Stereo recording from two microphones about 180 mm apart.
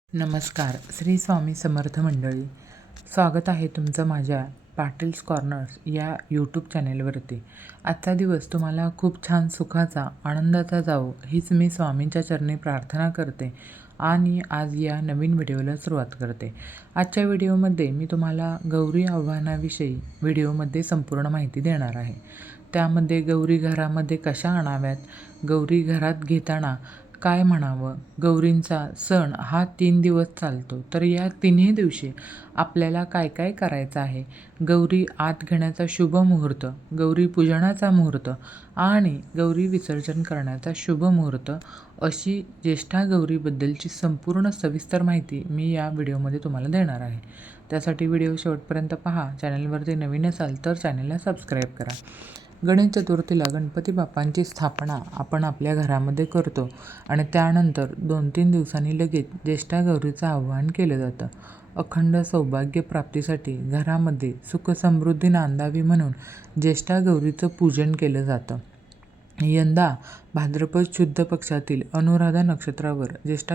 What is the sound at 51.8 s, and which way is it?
Speech, 20° right (ahead or behind).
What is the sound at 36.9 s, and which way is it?
Speech, 5° right (ahead or behind).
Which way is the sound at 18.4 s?
10° right (ahead or behind).